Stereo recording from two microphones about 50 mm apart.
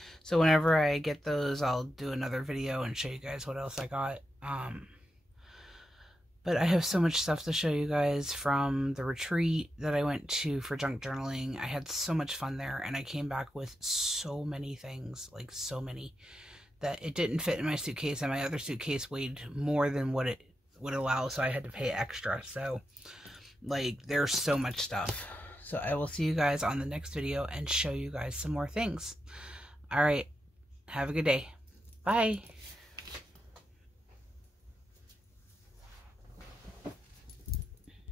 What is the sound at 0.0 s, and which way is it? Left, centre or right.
Speech, centre.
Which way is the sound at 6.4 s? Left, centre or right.
Centre.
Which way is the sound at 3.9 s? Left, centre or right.
Right.